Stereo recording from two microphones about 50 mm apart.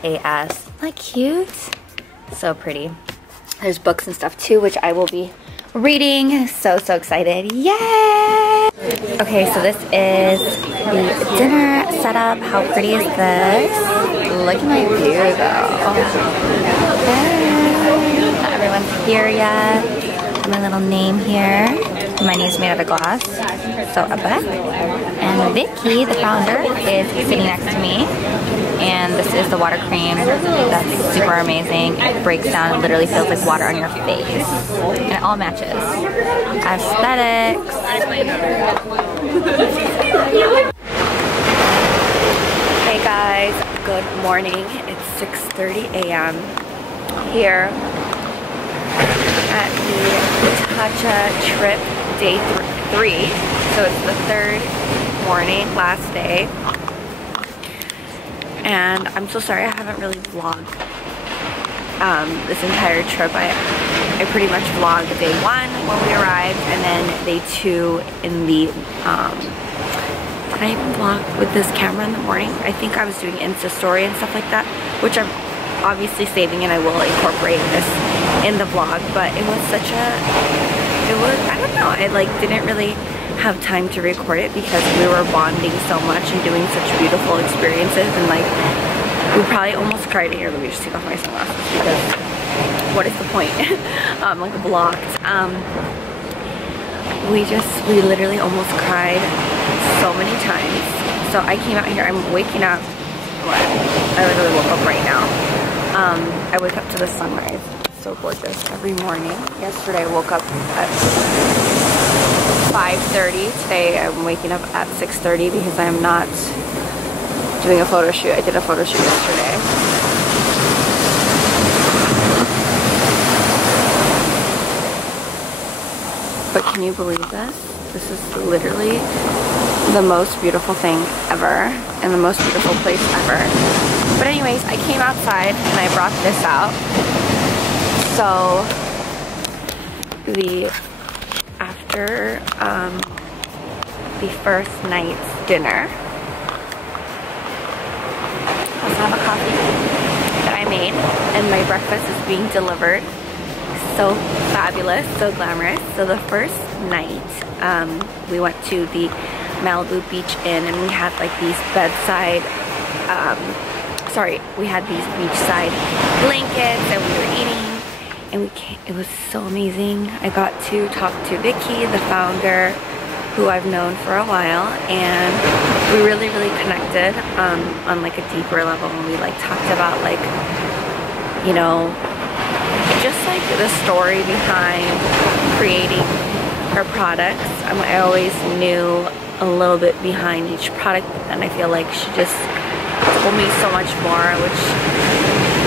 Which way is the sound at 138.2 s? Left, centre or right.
Centre.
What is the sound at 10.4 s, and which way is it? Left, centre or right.
A woman's voice, right.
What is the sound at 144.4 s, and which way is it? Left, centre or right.
Speech, right.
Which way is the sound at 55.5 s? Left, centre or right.
Right.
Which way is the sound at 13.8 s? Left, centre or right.
Right.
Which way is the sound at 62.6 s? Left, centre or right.
Right.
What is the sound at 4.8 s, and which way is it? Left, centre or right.
Speech, centre.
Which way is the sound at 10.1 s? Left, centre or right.
Centre.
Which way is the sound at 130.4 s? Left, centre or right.
Right.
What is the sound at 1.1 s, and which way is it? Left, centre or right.
Speech, centre.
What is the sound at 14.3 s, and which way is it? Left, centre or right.
Speech, centre.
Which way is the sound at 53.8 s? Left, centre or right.
Right.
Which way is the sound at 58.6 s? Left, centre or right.
Right.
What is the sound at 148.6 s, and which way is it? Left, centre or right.
Waves, right.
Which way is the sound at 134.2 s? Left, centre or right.
Right.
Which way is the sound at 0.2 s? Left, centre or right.
Centre.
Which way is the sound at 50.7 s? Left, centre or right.
Right.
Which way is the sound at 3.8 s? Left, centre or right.
Right.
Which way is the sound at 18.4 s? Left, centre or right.
Centre.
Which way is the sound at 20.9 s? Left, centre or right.
Centre.